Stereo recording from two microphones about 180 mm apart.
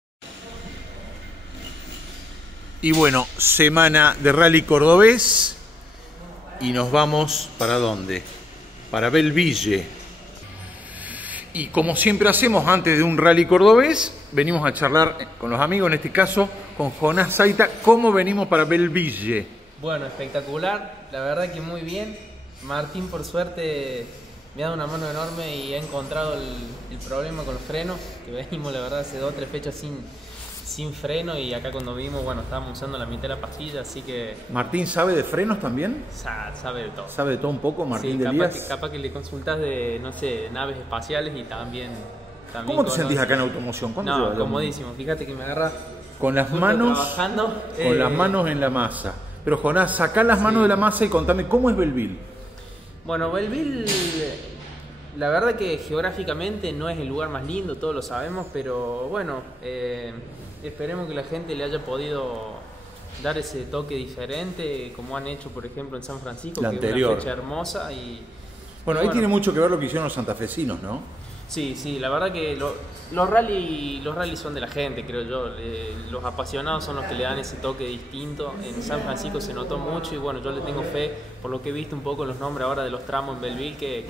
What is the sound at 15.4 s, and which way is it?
A man's voice, 10° right (ahead or behind).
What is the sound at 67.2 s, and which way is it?
A man's voice, 5° left (ahead or behind).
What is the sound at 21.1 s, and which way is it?
Speech, centre (ahead or behind).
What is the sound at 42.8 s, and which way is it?
A man's voice, 15° right (ahead or behind).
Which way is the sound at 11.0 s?
10° right (ahead or behind).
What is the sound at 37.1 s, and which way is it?
Speech, 10° right (ahead or behind).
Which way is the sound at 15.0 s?
20° right (ahead or behind).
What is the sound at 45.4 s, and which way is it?
A man's voice, 10° left (ahead or behind).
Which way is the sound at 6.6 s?
5° right (ahead or behind).